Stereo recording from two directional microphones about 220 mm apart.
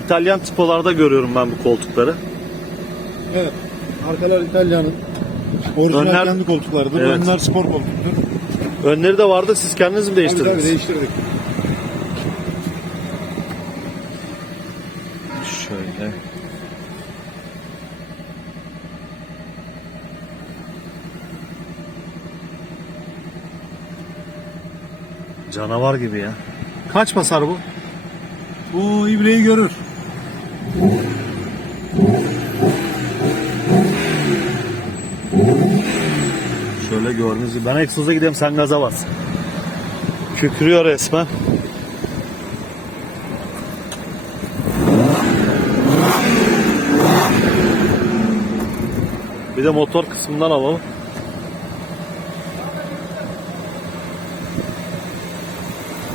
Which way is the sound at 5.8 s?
35° right (ahead or behind).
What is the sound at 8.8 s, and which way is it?
Speech, centre (ahead or behind).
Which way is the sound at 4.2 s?
45° right (ahead or behind).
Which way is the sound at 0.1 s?
Centre (ahead or behind).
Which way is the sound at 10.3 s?
45° right (ahead or behind).